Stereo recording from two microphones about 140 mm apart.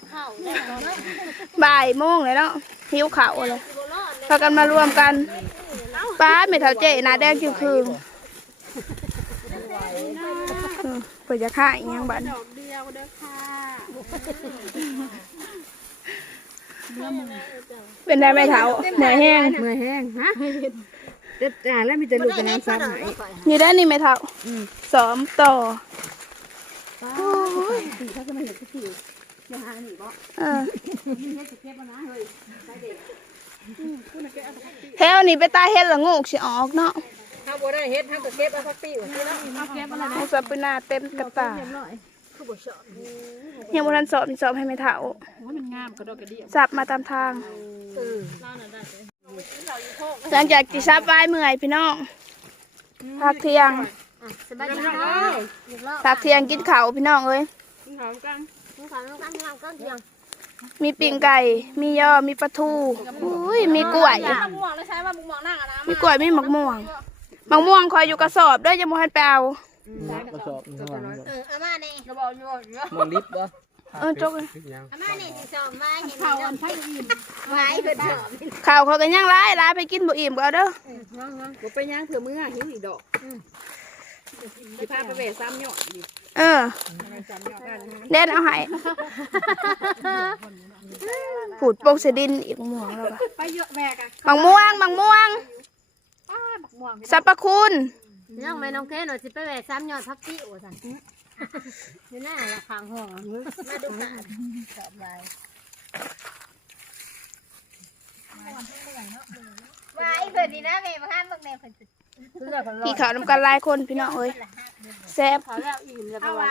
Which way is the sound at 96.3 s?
75° right (ahead or behind).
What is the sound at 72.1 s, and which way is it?
A woman's voice, 25° right (ahead or behind).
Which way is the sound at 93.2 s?
50° right (ahead or behind).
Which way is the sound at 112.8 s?
5° left (ahead or behind).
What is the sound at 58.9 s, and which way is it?
Speech, 15° right (ahead or behind).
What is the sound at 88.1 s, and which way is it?
A woman's voice, 20° right (ahead or behind).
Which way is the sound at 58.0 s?
75° right (ahead or behind).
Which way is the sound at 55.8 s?
15° right (ahead or behind).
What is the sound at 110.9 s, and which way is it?
Speech, 90° right.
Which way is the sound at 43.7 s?
10° right (ahead or behind).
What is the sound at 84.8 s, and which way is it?
Speech, 55° right (ahead or behind).